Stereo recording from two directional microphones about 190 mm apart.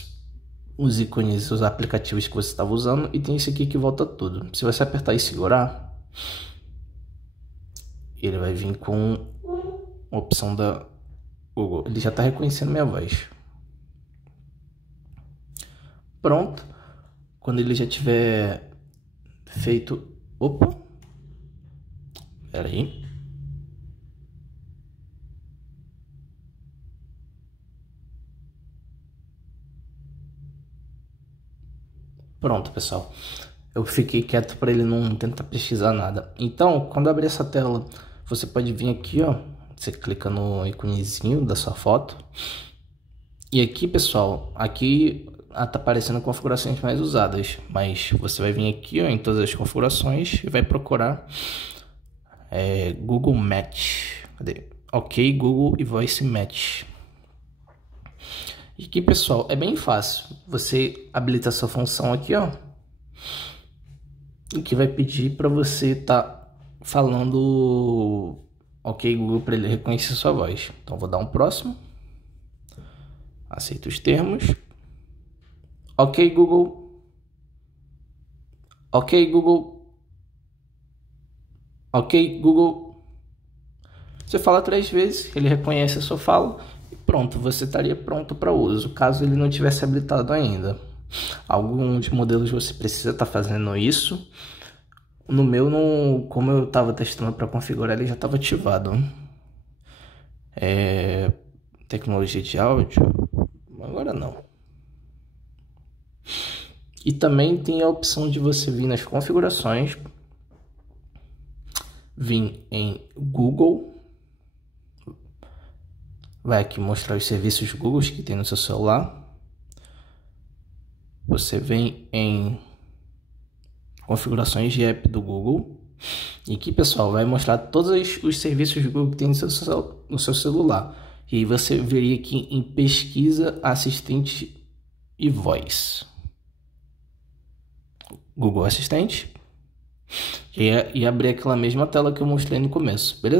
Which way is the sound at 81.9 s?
20° right (ahead or behind).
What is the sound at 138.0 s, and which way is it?
Speech, 45° right (ahead or behind).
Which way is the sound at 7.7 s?
15° right (ahead or behind).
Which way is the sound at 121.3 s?
30° right (ahead or behind).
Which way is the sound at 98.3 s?
35° right (ahead or behind).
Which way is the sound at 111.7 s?
25° right (ahead or behind).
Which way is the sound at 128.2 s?
Centre (ahead or behind).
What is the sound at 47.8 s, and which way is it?
Speech, 35° right (ahead or behind).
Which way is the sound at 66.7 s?
30° right (ahead or behind).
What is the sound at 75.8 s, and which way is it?
Speech, 20° right (ahead or behind).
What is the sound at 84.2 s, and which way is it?
Speech, 30° right (ahead or behind).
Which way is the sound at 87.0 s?
40° right (ahead or behind).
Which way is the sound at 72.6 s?
30° right (ahead or behind).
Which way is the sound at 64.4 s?
20° right (ahead or behind).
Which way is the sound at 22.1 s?
30° right (ahead or behind).